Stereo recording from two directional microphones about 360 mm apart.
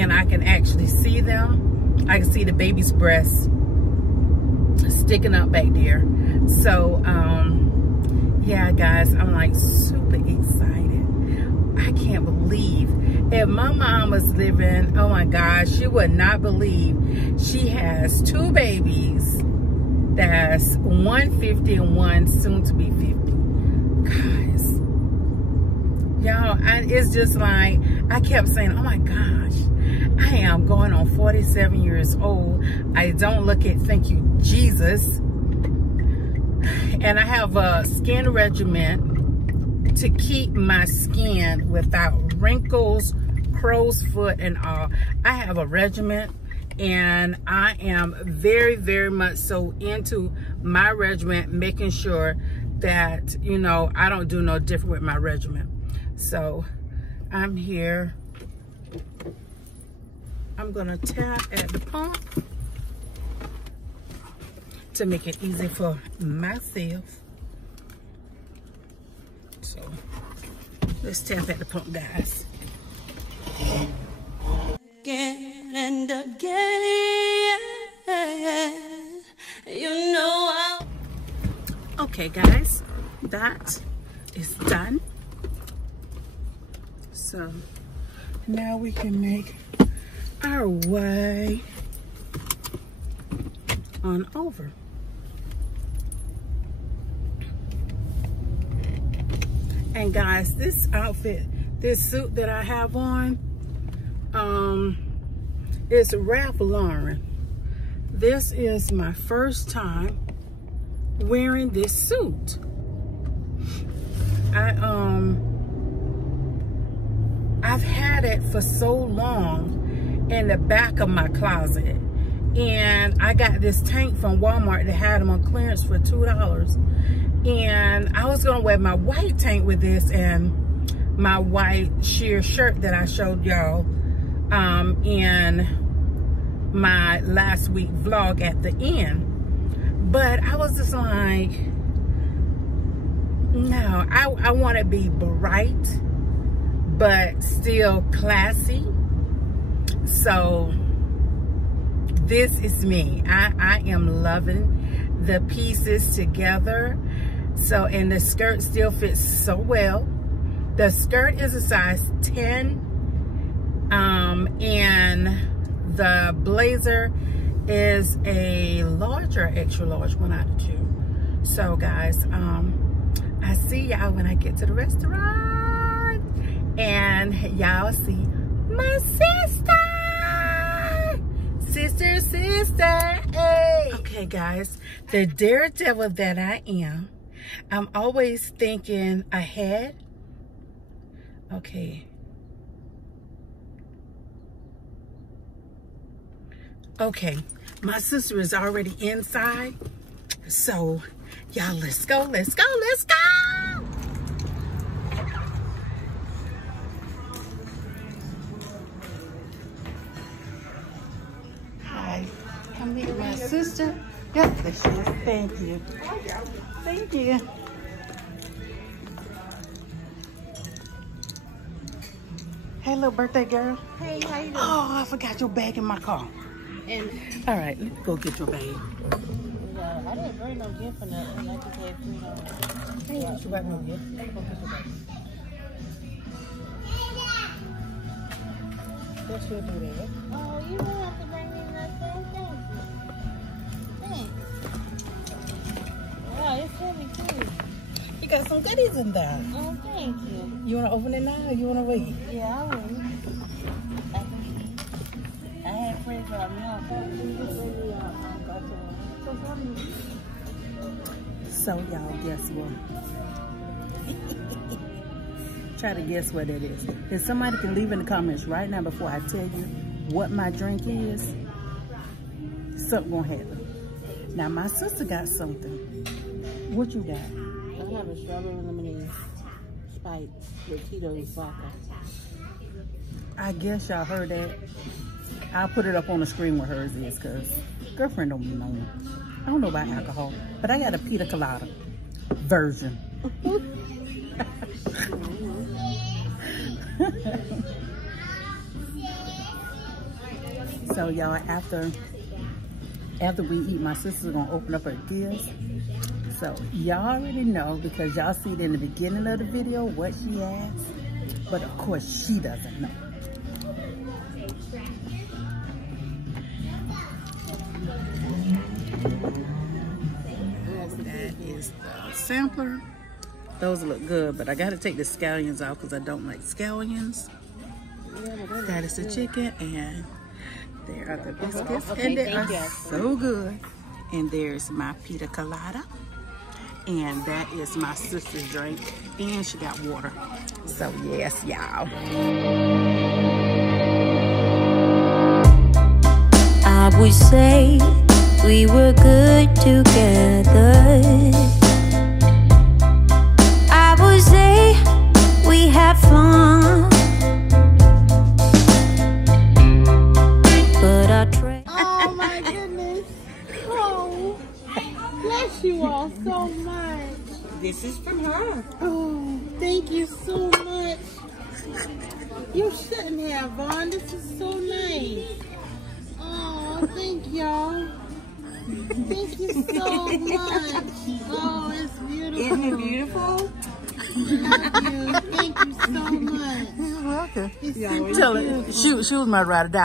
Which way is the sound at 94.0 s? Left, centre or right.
Centre.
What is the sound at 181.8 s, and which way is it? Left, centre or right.
Speech, centre.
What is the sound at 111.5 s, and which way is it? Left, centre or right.
Speech, centre.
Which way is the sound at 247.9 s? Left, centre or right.
Centre.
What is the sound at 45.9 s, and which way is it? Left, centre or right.
Speech, centre.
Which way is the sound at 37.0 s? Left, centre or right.
Centre.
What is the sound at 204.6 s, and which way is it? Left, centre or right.
Vehicle, centre.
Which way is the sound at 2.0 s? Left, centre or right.
Centre.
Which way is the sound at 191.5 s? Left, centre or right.
Centre.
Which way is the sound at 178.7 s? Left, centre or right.
Centre.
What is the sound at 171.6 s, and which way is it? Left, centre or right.
Speech, centre.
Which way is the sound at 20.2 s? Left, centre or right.
Centre.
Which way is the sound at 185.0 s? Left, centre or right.
Centre.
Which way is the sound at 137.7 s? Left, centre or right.
Centre.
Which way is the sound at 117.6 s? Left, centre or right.
Centre.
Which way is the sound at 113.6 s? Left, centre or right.
Centre.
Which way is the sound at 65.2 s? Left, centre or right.
Centre.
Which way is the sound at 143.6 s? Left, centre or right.
Centre.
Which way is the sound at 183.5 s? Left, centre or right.
Centre.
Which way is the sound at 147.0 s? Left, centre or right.
Centre.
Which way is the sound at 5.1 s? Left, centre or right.
Centre.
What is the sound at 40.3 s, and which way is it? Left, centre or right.
Speech, centre.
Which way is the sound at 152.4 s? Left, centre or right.
Centre.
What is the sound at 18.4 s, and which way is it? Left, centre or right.
Speech, centre.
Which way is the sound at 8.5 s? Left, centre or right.
Centre.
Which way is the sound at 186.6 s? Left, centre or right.
Centre.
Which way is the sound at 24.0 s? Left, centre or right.
Centre.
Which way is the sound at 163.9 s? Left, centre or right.
Centre.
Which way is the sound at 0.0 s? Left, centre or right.
Centre.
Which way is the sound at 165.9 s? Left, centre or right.
Centre.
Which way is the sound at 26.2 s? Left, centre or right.
Centre.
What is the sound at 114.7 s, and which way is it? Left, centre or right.
Vehicle, centre.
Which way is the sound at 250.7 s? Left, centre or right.
Centre.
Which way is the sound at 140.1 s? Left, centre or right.
Centre.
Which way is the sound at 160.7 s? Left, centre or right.
Centre.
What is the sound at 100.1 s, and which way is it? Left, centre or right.
Speech, centre.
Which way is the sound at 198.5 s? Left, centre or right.
Centre.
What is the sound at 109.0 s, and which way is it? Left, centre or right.
Speech, centre.